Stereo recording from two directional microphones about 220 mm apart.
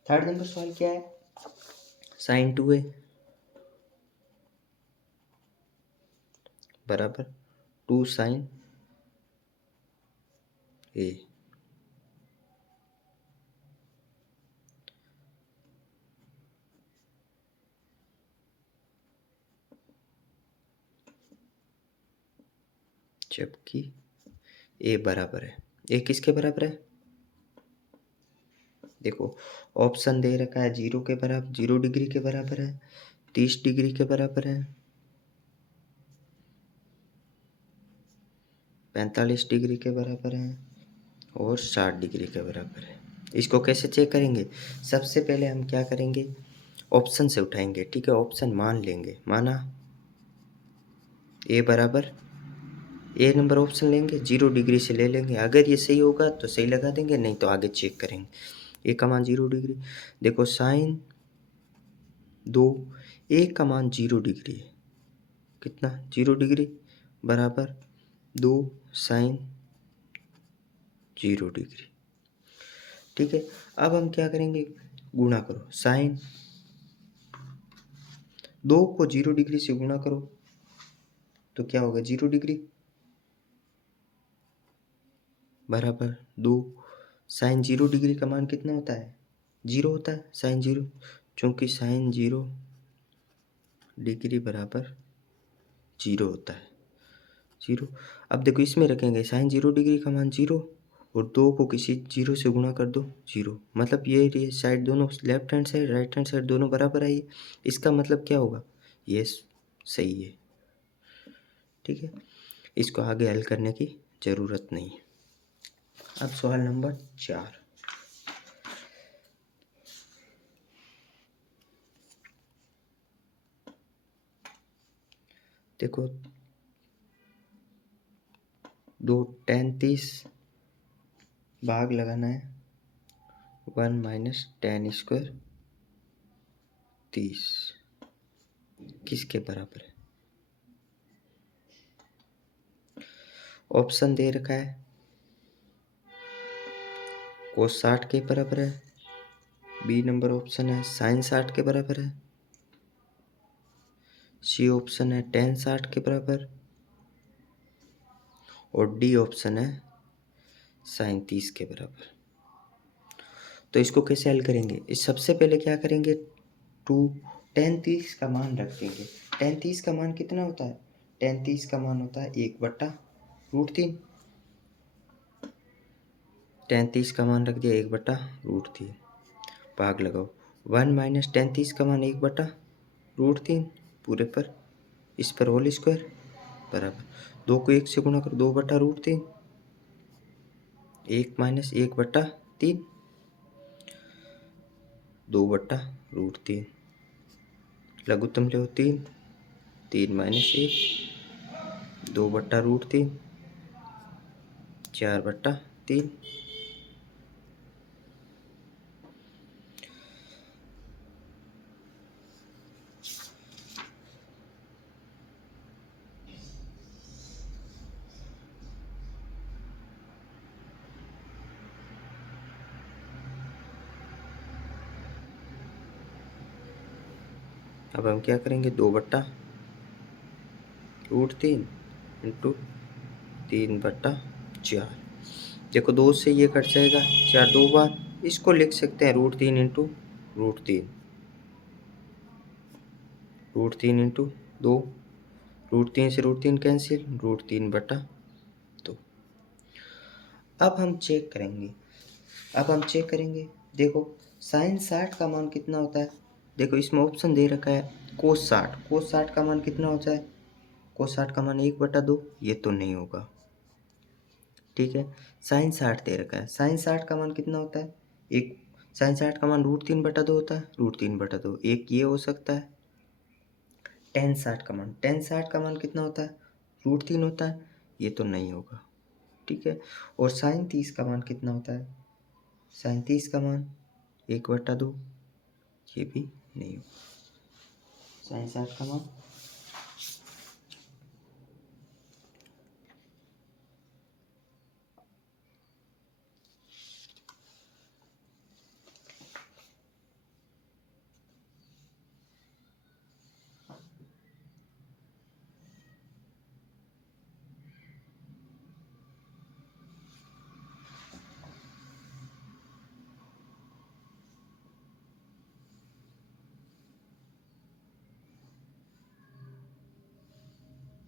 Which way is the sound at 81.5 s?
40° left (ahead or behind).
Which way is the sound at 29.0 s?
40° left (ahead or behind).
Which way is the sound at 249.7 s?
45° left (ahead or behind).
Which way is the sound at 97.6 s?
45° left (ahead or behind).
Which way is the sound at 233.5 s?
50° left (ahead or behind).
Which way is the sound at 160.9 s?
45° left (ahead or behind).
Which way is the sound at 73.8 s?
45° left (ahead or behind).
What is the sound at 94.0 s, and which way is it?
Speech, 45° left (ahead or behind).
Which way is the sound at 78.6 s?
45° left (ahead or behind).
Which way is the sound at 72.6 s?
45° left (ahead or behind).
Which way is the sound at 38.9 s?
40° left (ahead or behind).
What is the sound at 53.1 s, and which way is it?
Speech, 40° left (ahead or behind).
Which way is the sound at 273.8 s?
45° left (ahead or behind).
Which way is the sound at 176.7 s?
40° left (ahead or behind).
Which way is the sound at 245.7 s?
45° left (ahead or behind).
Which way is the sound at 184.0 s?
45° left (ahead or behind).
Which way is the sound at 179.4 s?
45° left (ahead or behind).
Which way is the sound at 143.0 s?
45° left (ahead or behind).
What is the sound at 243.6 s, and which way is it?
Speech, 45° left (ahead or behind).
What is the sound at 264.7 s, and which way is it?
Speech, 45° left (ahead or behind).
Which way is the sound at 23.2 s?
40° left (ahead or behind).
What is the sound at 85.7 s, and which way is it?
Speech, 45° left (ahead or behind).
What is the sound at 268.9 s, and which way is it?
Speech, 45° left (ahead or behind).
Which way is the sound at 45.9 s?
45° left (ahead or behind).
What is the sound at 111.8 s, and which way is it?
Speech, 45° left (ahead or behind).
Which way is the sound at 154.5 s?
45° left (ahead or behind).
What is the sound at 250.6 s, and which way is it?
Speech, 45° left (ahead or behind).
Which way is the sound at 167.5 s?
40° left (ahead or behind).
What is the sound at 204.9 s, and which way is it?
Speech, 45° left (ahead or behind).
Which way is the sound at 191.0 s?
45° left (ahead or behind).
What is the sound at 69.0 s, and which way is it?
Speech, 45° left (ahead or behind).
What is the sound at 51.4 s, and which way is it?
Speech, 40° left (ahead or behind).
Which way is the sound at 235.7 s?
45° left (ahead or behind).